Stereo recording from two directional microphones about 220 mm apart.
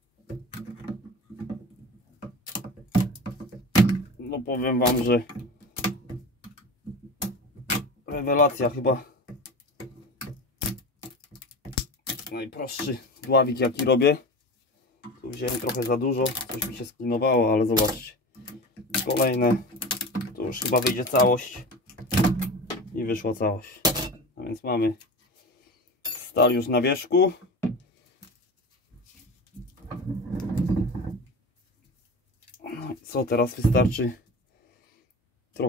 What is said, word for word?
No powiem wam, że rewelacja, chyba najprostszy dławik jaki robię. Tu wziąłem trochę za dużo, coś mi się sklinowało, ale zobaczcie, kolejne, to już chyba wyjdzie całość i wyszła całość. A więc mamy stal już na wierzchu. No i co, teraz wystarczy trochę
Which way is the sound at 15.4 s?
40° left (ahead or behind).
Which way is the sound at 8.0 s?
40° left (ahead or behind).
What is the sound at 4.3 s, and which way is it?
Speech, 45° left (ahead or behind).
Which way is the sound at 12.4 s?
45° left (ahead or behind).